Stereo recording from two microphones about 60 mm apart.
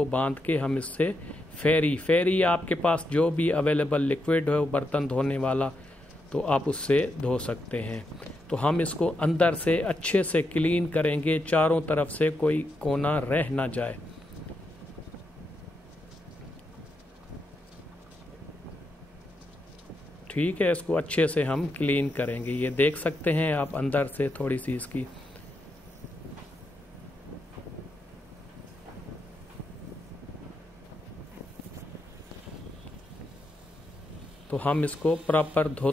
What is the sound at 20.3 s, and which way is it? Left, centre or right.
Speech, left.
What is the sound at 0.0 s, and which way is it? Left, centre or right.
Speech, left.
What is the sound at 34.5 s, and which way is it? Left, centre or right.
Speech, left.